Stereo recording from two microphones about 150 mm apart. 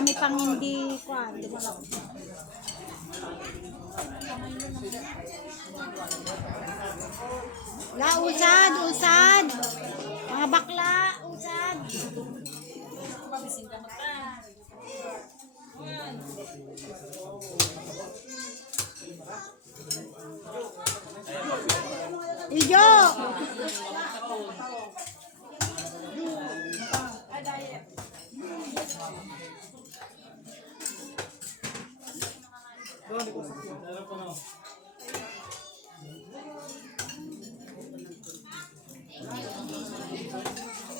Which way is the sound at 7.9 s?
60° left (ahead or behind).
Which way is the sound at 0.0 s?
40° left (ahead or behind).